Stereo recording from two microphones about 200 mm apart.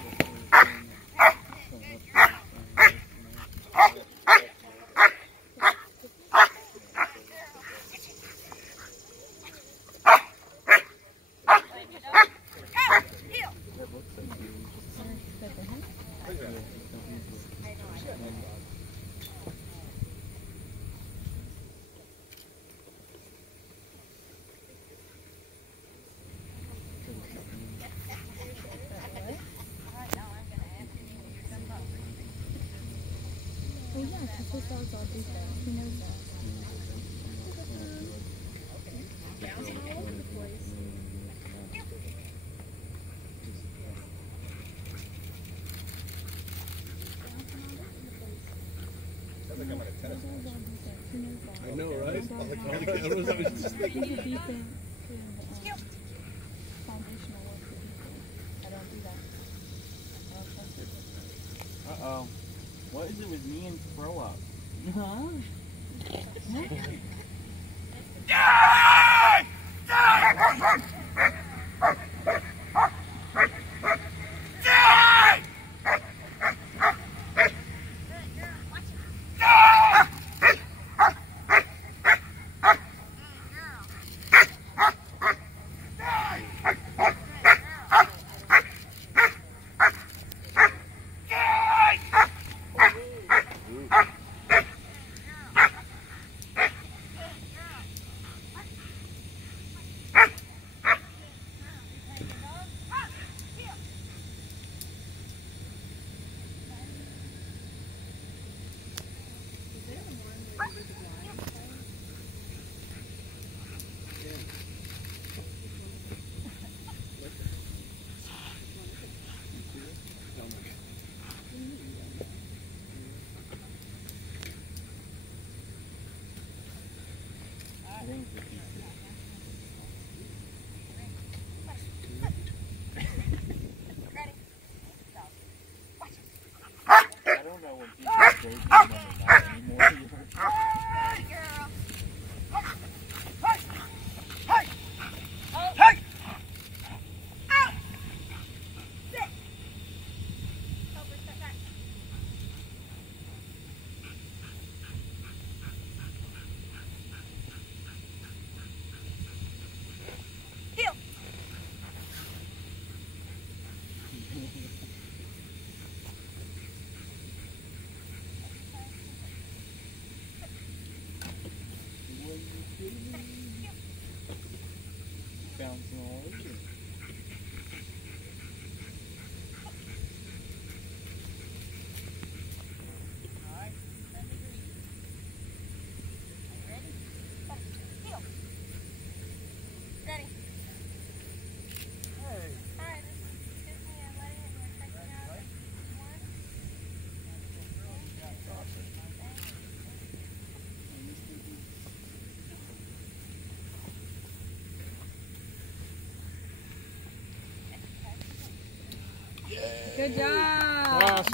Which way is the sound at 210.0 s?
40° left (ahead or behind).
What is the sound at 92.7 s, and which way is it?
Dog, centre (ahead or behind).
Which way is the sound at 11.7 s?
20° right (ahead or behind).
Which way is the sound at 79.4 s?
15° right (ahead or behind).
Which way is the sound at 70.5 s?
5° right (ahead or behind).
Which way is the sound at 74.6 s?
10° right (ahead or behind).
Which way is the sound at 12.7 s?
10° right (ahead or behind).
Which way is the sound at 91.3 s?
5° right (ahead or behind).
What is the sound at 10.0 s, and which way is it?
Dog, 5° right (ahead or behind).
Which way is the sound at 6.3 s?
5° right (ahead or behind).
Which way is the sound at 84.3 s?
10° right (ahead or behind).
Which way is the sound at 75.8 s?
10° right (ahead or behind).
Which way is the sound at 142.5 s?
5° right (ahead or behind).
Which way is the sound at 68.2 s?
10° right (ahead or behind).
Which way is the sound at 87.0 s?
10° right (ahead or behind).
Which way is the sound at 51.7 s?
55° right (ahead or behind).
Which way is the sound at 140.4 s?
Centre (ahead or behind).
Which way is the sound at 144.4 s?
Centre (ahead or behind).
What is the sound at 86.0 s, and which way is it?
Vehicle, 5° right (ahead or behind).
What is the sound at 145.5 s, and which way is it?
Livestock, centre (ahead or behind).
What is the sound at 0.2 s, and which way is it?
Dog, 5° right (ahead or behind).